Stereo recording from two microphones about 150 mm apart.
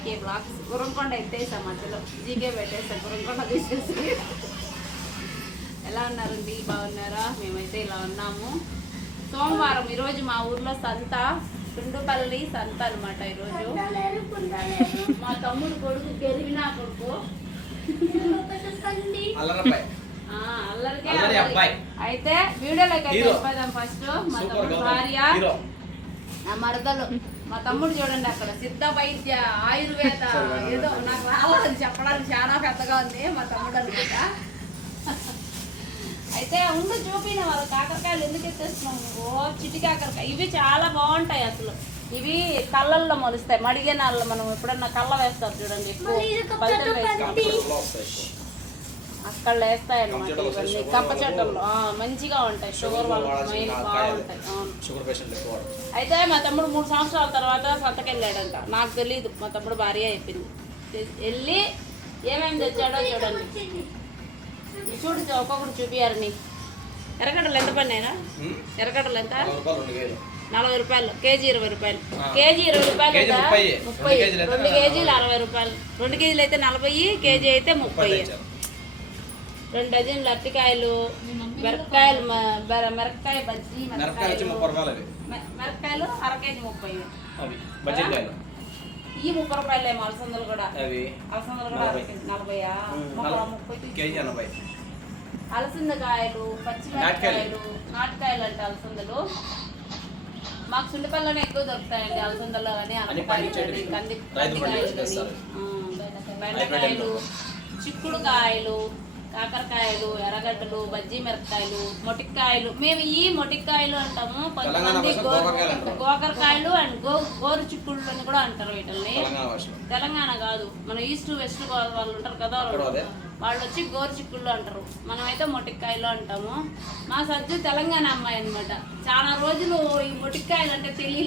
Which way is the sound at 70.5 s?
60° right (ahead or behind).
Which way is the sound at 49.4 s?
25° right (ahead or behind).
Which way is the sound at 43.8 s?
20° right (ahead or behind).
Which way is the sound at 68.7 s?
75° right (ahead or behind).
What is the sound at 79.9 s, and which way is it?
A woman's voice, 45° right (ahead or behind).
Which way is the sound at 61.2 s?
50° right (ahead or behind).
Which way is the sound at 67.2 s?
65° right (ahead or behind).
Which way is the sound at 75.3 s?
55° right (ahead or behind).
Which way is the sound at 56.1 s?
35° right (ahead or behind).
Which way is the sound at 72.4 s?
50° right (ahead or behind).